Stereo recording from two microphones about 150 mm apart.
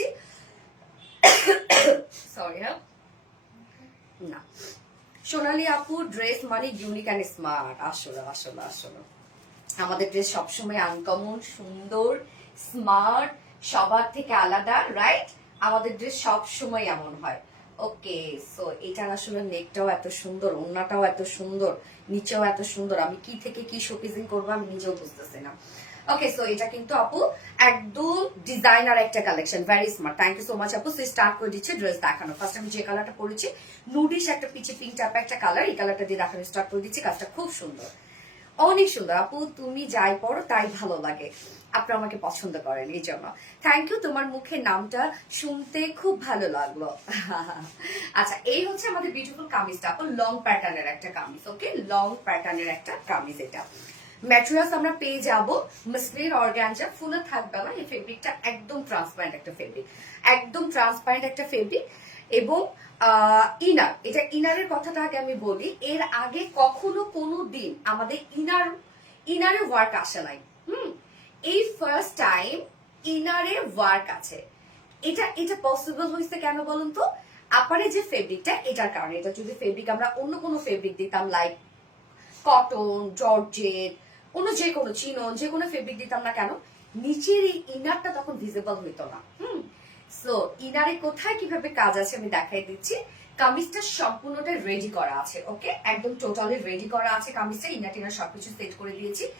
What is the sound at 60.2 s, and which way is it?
A woman's voice, 20° left (ahead or behind).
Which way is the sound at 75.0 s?
15° left (ahead or behind).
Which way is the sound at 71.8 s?
20° left (ahead or behind).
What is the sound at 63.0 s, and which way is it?
A woman's voice, 20° left (ahead or behind).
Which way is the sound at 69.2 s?
15° left (ahead or behind).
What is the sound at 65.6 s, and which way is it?
Speech, 15° left (ahead or behind).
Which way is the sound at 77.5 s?
15° left (ahead or behind).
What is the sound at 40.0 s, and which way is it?
A woman's voice, 15° left (ahead or behind).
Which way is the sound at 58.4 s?
15° left (ahead or behind).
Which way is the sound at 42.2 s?
15° left (ahead or behind).